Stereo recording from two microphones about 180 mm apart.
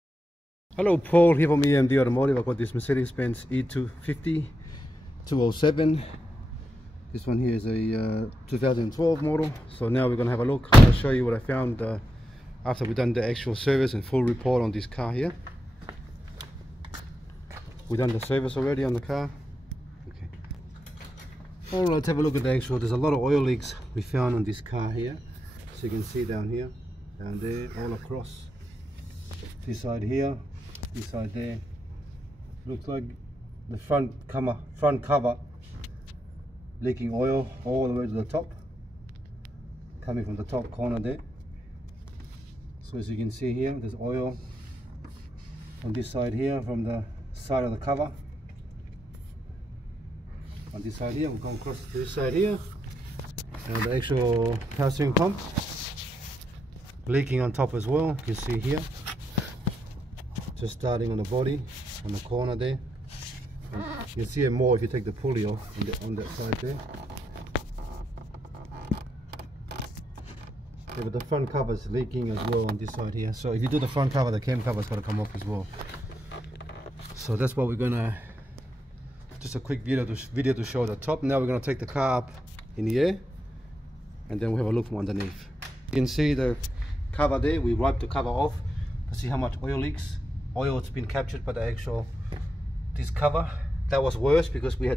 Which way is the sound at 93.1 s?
10° right (ahead or behind).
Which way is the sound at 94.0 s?
5° left (ahead or behind).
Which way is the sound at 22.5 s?
5° left (ahead or behind).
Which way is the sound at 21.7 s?
25° left (ahead or behind).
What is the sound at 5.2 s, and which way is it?
Speech, 25° left (ahead or behind).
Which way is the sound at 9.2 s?
10° left (ahead or behind).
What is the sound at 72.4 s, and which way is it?
Speech, 65° right (ahead or behind).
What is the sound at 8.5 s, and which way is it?
Speech, 35° left (ahead or behind).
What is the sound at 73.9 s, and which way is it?
Speech, 25° right (ahead or behind).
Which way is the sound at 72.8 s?
50° right (ahead or behind).